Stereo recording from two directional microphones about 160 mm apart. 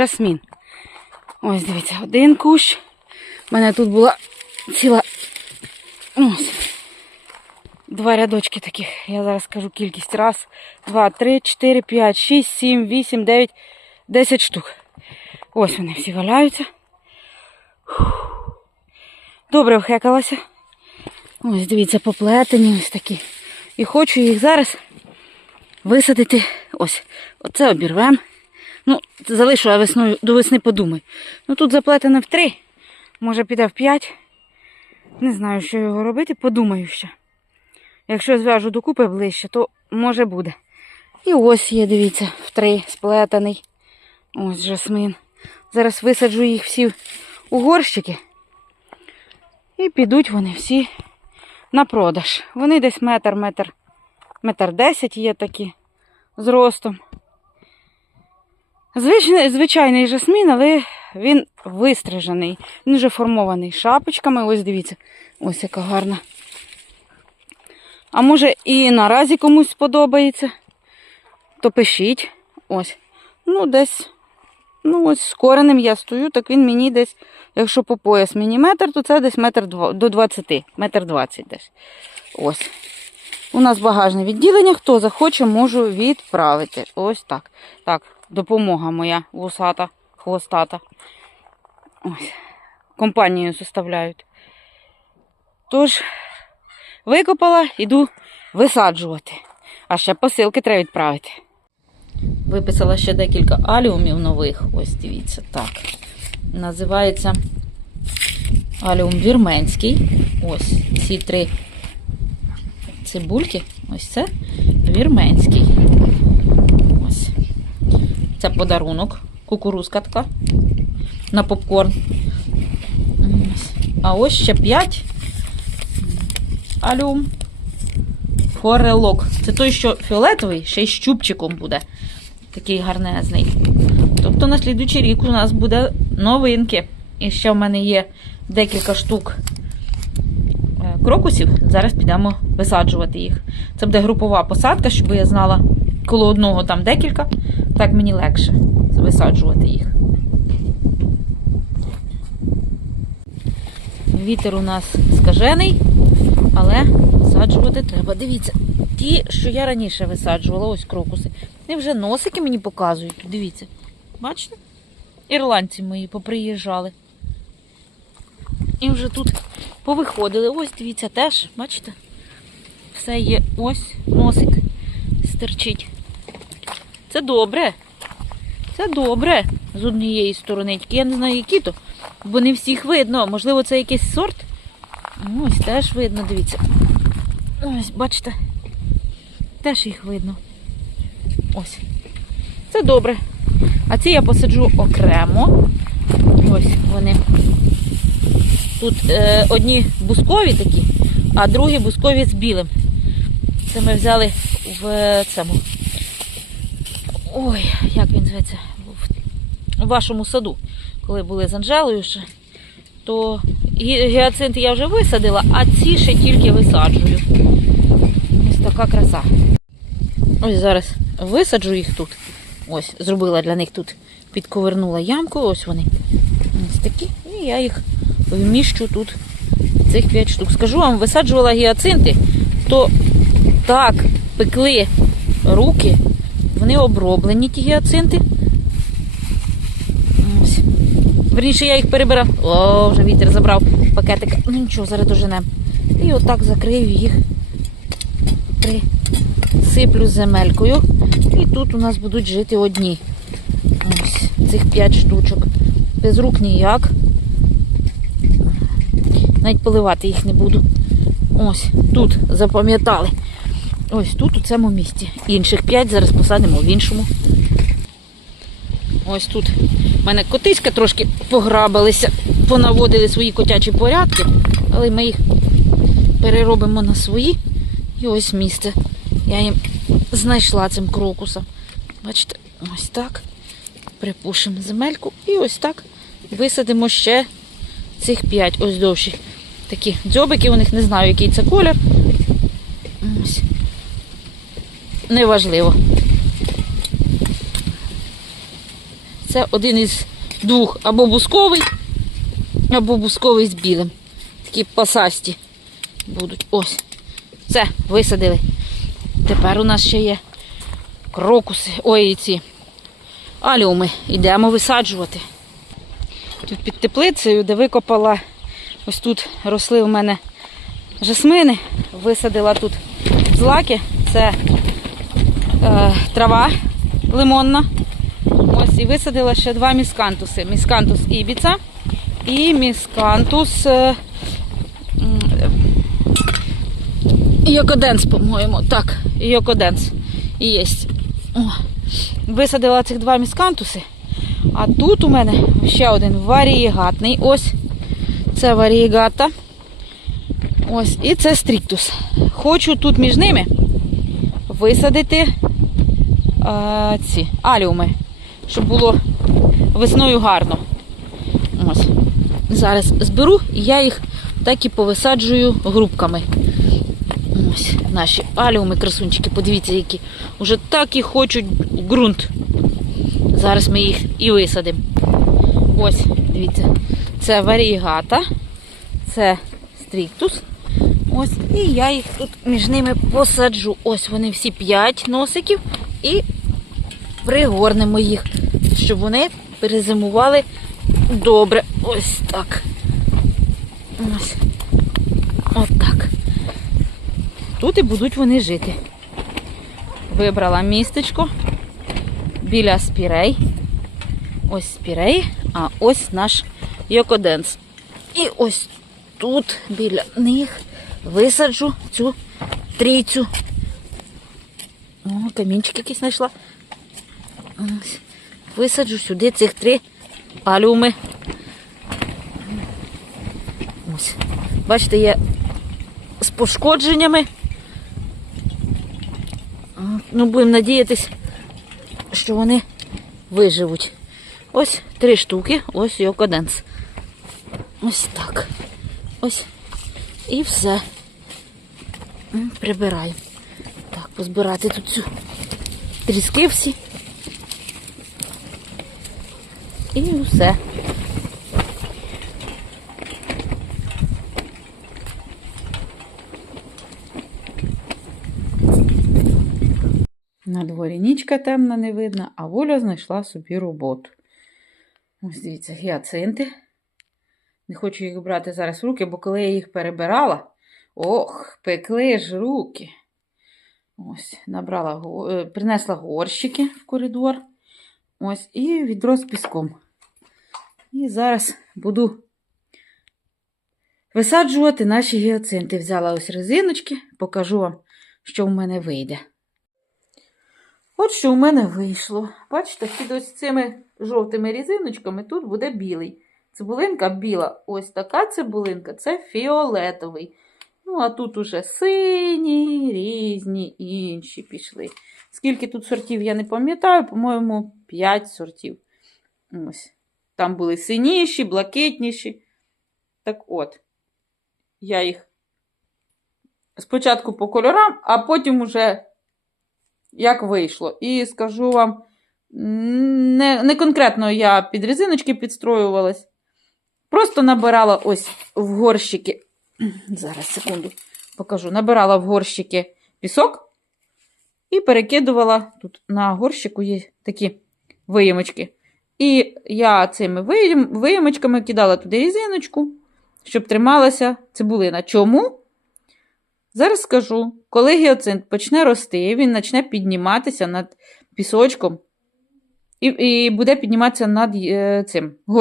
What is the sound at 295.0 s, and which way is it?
Speech, 20° right (ahead or behind).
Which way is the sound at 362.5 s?
25° right (ahead or behind).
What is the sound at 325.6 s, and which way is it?
Speech, 5° right (ahead or behind).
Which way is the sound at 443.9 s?
30° right (ahead or behind).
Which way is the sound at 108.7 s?
20° left (ahead or behind).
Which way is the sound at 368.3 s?
5° right (ahead or behind).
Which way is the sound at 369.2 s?
20° right (ahead or behind).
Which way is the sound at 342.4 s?
15° right (ahead or behind).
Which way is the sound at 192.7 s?
5° left (ahead or behind).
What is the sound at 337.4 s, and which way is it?
Speech, 25° right (ahead or behind).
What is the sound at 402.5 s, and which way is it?
Speech, centre (ahead or behind).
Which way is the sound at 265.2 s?
15° right (ahead or behind).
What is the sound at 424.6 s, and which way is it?
Speech, 15° right (ahead or behind).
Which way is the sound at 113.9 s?
15° left (ahead or behind).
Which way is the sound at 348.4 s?
15° right (ahead or behind).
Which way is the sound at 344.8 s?
20° right (ahead or behind).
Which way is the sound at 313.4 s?
20° right (ahead or behind).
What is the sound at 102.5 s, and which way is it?
Speech, 5° left (ahead or behind).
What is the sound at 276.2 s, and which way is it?
Speech, 10° right (ahead or behind).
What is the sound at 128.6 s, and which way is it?
Speech, 20° left (ahead or behind).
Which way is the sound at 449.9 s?
25° right (ahead or behind).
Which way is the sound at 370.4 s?
15° right (ahead or behind).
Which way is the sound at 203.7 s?
Centre (ahead or behind).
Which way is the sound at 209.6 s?
5° right (ahead or behind).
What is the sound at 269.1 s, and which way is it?
Speech, centre (ahead or behind).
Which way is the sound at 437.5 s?
30° right (ahead or behind).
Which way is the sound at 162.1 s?
15° right (ahead or behind).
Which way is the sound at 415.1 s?
20° right (ahead or behind).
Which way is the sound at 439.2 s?
25° right (ahead or behind).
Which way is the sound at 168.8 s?
Centre (ahead or behind).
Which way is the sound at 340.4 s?
25° right (ahead or behind).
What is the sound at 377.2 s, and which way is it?
Speech, 15° right (ahead or behind).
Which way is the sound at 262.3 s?
20° right (ahead or behind).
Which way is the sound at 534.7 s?
5° left (ahead or behind).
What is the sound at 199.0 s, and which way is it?
Speech, 15° right (ahead or behind).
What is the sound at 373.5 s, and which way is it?
Speech, 10° right (ahead or behind).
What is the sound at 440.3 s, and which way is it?
Speech, 30° right (ahead or behind).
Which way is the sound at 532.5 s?
Centre (ahead or behind).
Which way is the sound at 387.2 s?
10° right (ahead or behind).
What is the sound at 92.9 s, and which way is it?
Speech, 15° right (ahead or behind).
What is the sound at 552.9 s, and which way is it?
Speech, centre (ahead or behind).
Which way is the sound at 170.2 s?
20° right (ahead or behind).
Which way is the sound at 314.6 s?
Centre (ahead or behind).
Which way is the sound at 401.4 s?
65° right (ahead or behind).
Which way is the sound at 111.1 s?
25° left (ahead or behind).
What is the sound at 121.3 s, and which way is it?
Speech, 30° left (ahead or behind).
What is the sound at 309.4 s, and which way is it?
Speech, centre (ahead or behind).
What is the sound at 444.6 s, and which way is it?
Speech, 30° right (ahead or behind).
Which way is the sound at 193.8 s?
10° right (ahead or behind).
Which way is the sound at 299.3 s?
25° right (ahead or behind).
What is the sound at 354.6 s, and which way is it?
Speech, 20° right (ahead or behind).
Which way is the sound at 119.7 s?
20° left (ahead or behind).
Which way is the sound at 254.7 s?
15° right (ahead or behind).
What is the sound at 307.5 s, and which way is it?
Speech, 5° right (ahead or behind).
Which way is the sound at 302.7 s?
25° right (ahead or behind).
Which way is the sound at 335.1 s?
5° right (ahead or behind).